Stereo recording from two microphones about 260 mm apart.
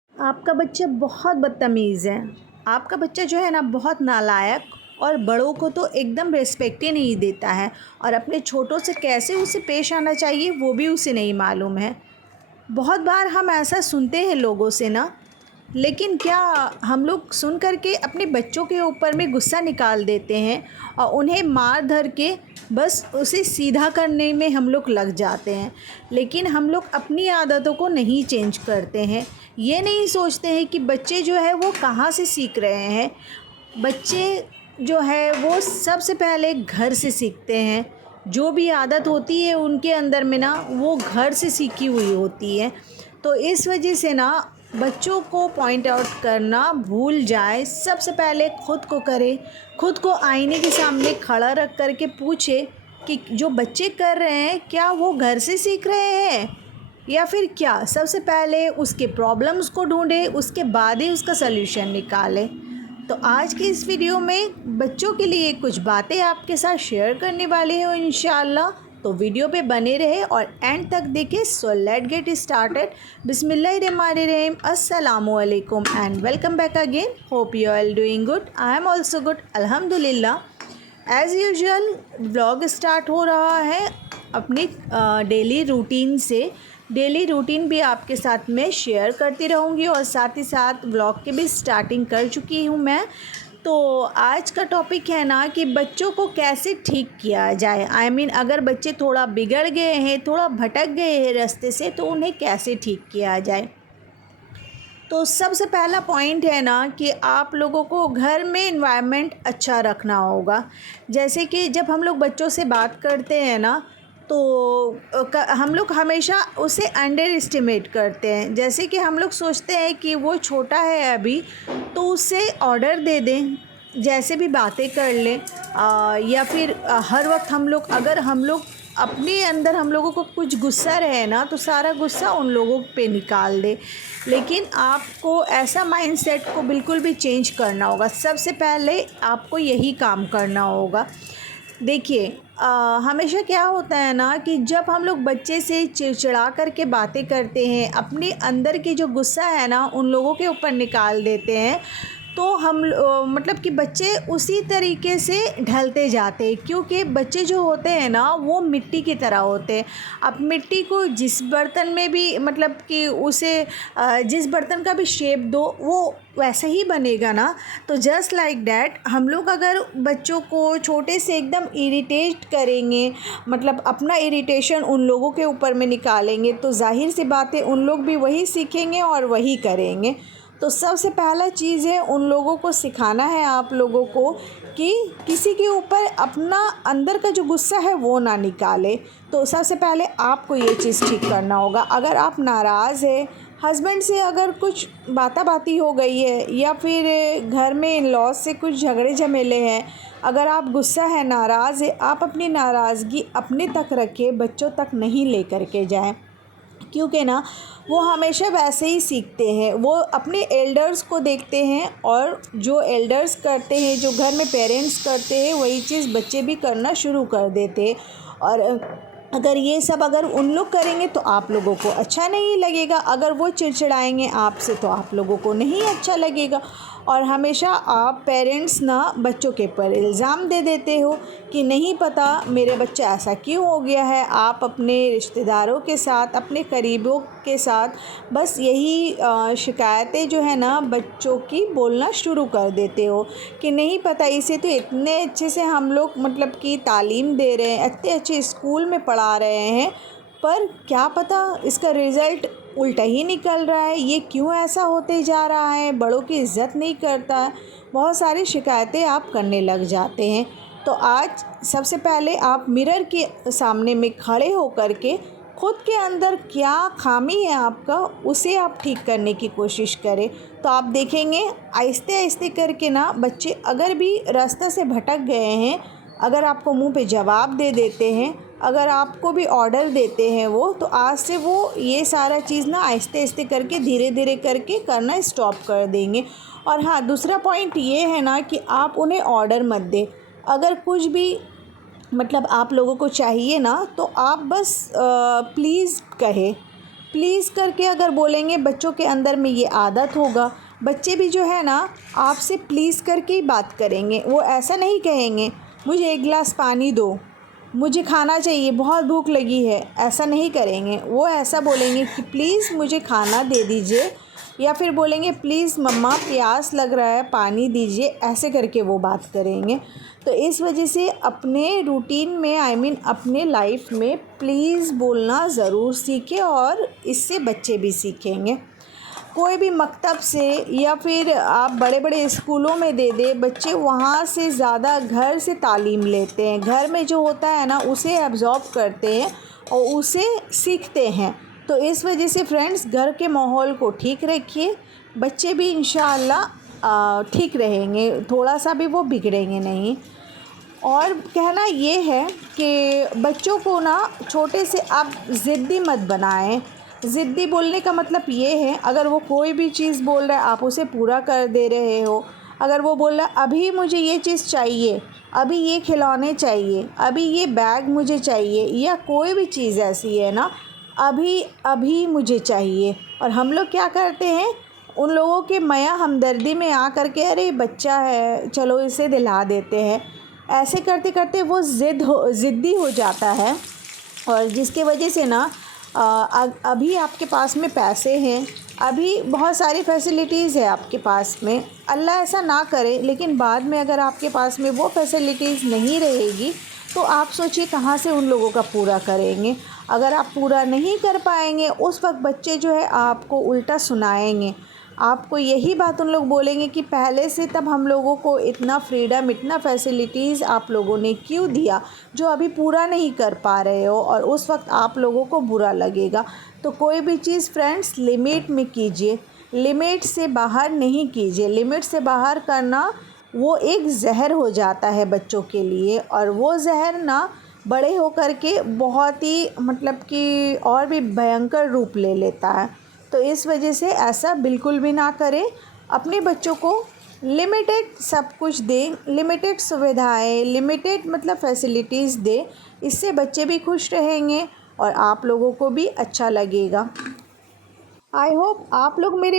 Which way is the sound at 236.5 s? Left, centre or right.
Right.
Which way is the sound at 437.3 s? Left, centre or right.
Right.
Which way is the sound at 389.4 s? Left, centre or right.
Centre.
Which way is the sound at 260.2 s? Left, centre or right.
Right.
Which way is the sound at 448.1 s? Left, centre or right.
Right.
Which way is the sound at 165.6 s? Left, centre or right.
Centre.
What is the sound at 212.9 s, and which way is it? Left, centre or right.
Speech, right.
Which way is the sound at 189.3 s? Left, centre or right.
Right.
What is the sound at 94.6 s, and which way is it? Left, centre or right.
A woman's voice, right.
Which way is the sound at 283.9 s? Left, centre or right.
Right.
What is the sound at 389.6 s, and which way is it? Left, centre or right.
Speech, right.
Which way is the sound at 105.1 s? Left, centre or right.
Right.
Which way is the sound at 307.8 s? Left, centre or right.
Right.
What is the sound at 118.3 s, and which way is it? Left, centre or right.
A woman's voice, right.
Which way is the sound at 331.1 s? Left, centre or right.
Right.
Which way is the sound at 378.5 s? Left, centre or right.
Centre.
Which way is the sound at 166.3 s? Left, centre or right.
Right.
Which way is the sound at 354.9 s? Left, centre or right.
Centre.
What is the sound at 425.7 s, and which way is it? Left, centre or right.
A woman's voice, right.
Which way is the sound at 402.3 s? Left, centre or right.
Centre.